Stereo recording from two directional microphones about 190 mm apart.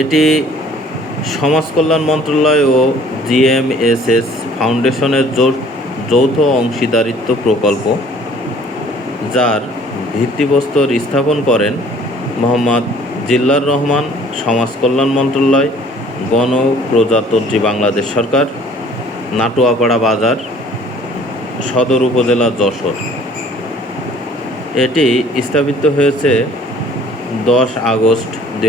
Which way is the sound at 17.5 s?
Centre (ahead or behind).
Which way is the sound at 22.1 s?
5° left (ahead or behind).